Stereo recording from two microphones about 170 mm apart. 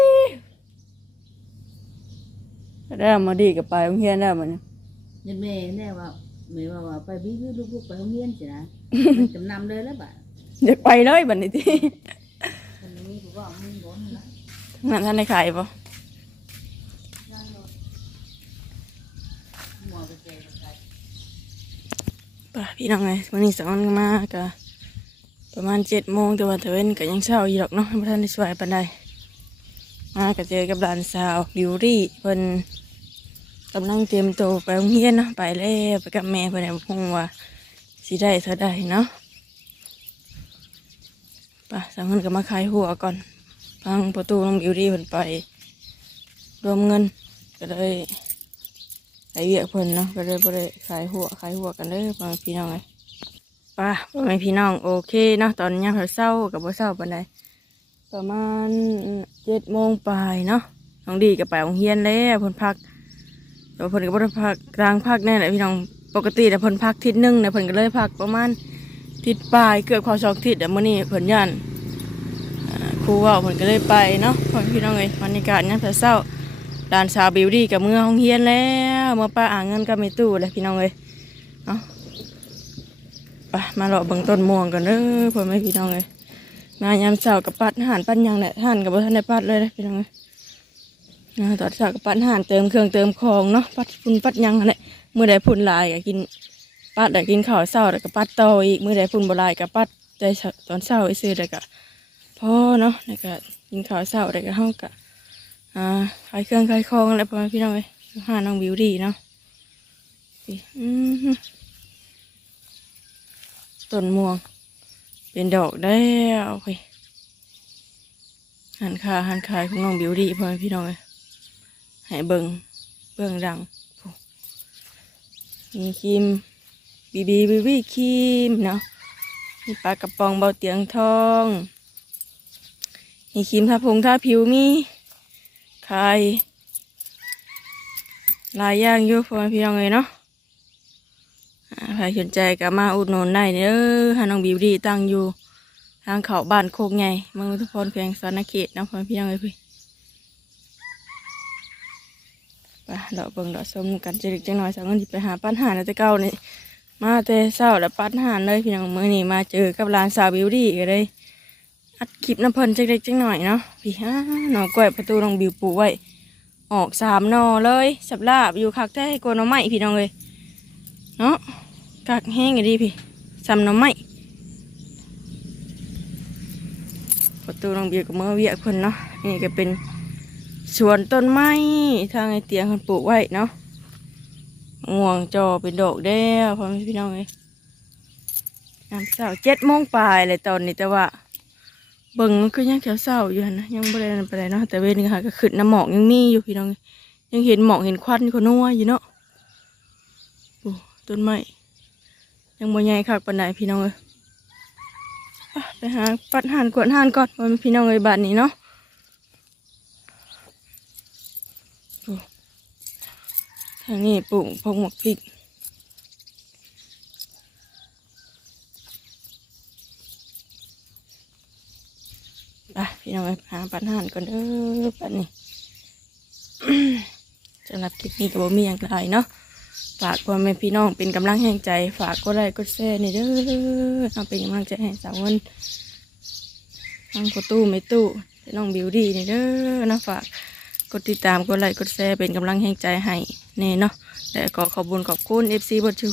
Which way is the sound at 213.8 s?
25° right (ahead or behind).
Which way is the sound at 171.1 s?
Centre (ahead or behind).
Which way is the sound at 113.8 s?
20° right (ahead or behind).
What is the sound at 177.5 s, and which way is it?
Speech, 15° right (ahead or behind).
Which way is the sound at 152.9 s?
15° right (ahead or behind).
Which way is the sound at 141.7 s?
Centre (ahead or behind).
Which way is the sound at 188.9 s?
Centre (ahead or behind).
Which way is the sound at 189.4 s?
15° right (ahead or behind).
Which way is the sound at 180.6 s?
Centre (ahead or behind).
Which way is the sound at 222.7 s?
15° right (ahead or behind).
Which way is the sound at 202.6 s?
5° right (ahead or behind).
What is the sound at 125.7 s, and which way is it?
Cricket, 25° right (ahead or behind).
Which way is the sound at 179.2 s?
15° right (ahead or behind).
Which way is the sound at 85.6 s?
25° right (ahead or behind).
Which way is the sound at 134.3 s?
20° right (ahead or behind).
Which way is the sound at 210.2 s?
20° right (ahead or behind).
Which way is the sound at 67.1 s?
20° right (ahead or behind).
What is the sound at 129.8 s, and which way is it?
Speech, 5° right (ahead or behind).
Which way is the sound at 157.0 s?
20° right (ahead or behind).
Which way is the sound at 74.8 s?
Centre (ahead or behind).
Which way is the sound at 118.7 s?
Centre (ahead or behind).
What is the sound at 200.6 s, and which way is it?
Speech, 5° left (ahead or behind).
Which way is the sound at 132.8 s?
20° right (ahead or behind).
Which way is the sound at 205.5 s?
10° right (ahead or behind).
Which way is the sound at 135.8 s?
10° right (ahead or behind).